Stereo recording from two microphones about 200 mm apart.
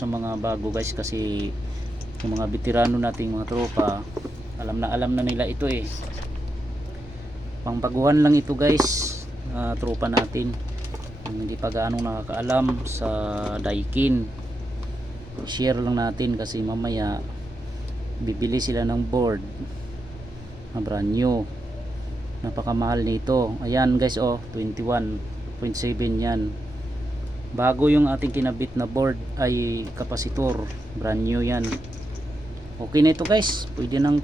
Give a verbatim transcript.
Sa mga bago guys, kasi yung mga veterano nating mga tropa, alam na alam na nila ito eh. Pangbaguhan lang ito guys, uh, tropa natin hindi pa gaano nakakaalam sa Daikin. Share lang natin kasi mamaya bibili sila ng board na brand new, napakamahal nito. Ayan guys, oh twenty-one point seven yan. Bago yung ating kinabit na board ay kapasitor, brand new yan. Okay na ito guys, pwede nang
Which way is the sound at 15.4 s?
20° right (ahead or behind).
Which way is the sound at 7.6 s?
15° right (ahead or behind).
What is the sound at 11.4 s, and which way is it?
Speech, 15° right (ahead or behind).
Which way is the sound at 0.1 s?
15° right (ahead or behind).